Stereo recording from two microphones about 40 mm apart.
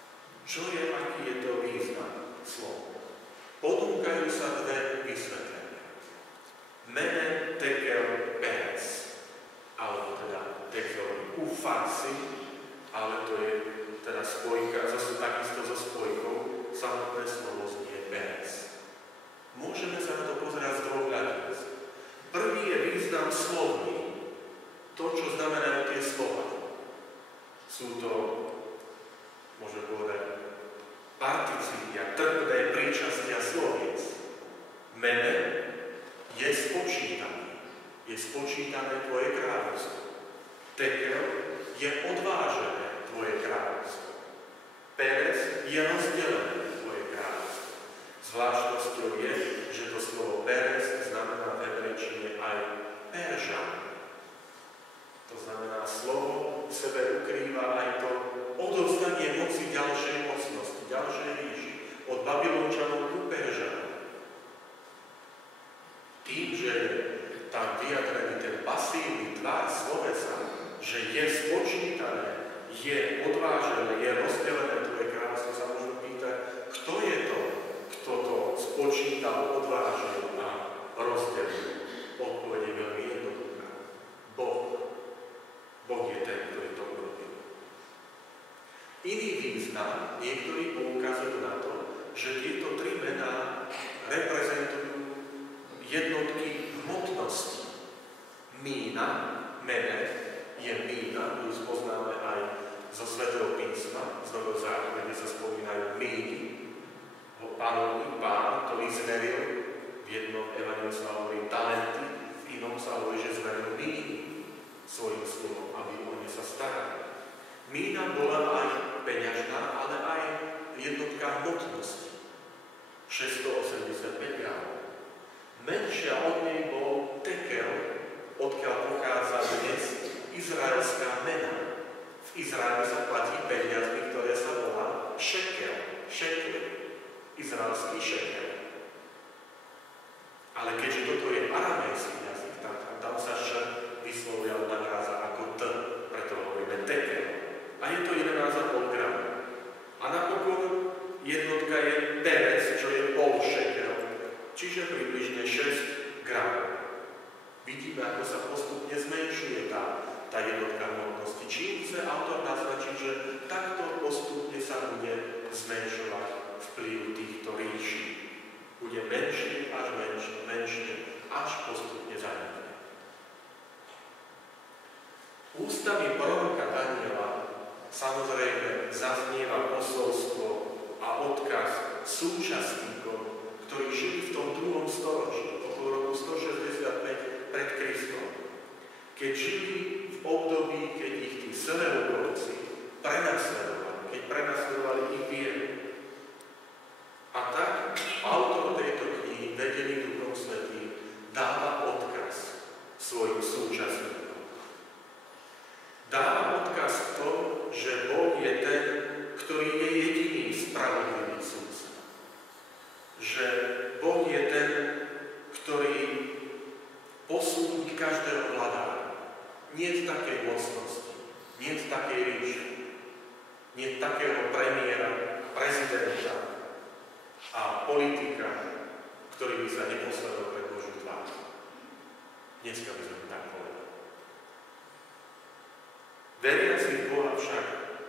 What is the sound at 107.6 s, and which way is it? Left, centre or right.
A man's voice, centre.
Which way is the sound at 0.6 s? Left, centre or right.
Centre.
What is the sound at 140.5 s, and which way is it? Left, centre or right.
A man's voice, centre.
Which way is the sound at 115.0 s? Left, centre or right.
Centre.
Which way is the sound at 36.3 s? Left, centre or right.
Centre.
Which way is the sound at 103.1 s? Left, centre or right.
Centre.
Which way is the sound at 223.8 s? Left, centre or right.
Centre.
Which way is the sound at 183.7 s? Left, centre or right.
Centre.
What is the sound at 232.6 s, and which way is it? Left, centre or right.
A man's voice, centre.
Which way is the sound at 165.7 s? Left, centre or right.
Centre.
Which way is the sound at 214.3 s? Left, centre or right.
Centre.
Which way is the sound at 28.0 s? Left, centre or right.
Centre.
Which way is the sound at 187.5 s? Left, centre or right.
Centre.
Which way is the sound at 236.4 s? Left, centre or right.
Centre.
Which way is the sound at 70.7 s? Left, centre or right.
Centre.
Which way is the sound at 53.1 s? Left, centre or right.
Centre.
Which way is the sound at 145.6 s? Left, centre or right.
Centre.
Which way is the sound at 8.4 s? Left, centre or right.
Centre.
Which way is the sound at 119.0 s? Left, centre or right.
Centre.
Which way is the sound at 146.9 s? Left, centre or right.
Centre.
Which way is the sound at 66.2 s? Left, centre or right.
Centre.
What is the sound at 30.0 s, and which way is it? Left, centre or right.
A man's voice, centre.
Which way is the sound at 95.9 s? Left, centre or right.
Centre.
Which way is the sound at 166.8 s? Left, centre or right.
Centre.